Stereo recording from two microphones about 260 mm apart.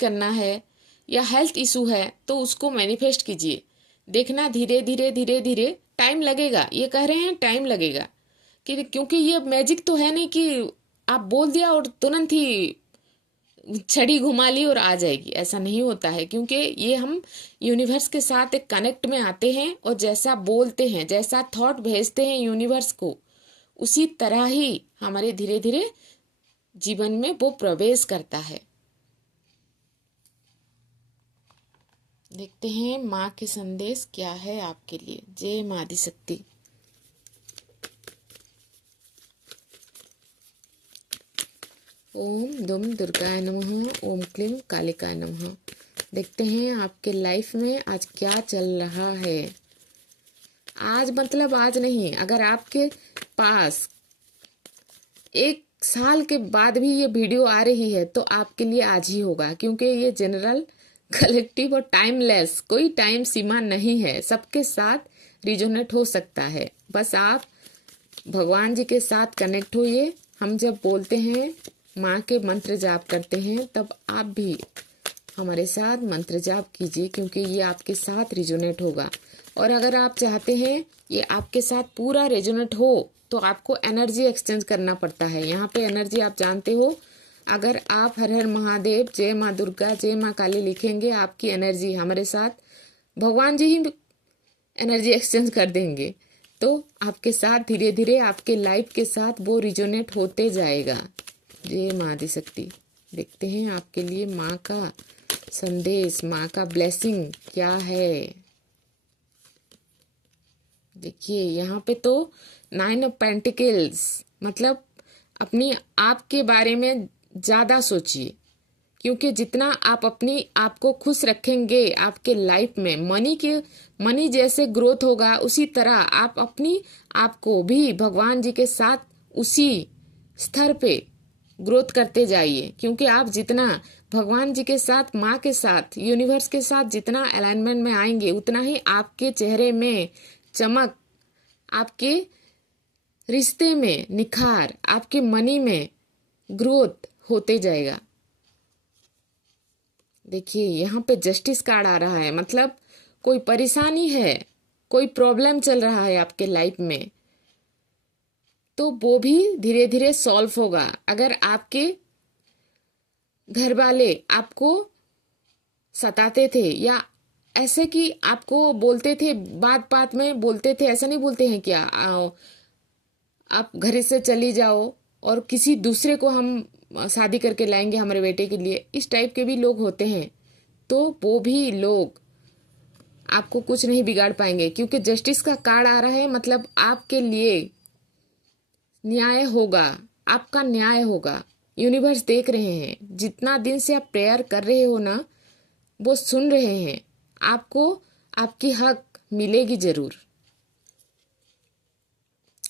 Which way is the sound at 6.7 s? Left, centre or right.
Left.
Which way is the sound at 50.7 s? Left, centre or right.
Left.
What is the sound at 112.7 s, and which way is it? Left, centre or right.
Speech, left.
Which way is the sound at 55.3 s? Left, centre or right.
Left.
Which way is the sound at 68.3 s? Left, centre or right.
Left.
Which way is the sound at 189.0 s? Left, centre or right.
Left.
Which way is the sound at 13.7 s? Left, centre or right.
Left.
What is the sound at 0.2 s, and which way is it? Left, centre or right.
Speech, left.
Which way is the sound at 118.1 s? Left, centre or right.
Left.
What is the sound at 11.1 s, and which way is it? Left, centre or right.
Speech, left.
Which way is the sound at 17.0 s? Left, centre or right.
Left.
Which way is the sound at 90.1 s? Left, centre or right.
Left.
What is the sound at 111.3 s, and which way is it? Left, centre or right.
Speech, left.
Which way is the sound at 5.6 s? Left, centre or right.
Left.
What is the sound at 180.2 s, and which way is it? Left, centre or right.
A woman's voice, left.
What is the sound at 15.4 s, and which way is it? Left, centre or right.
Speech, left.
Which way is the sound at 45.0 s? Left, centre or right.
Left.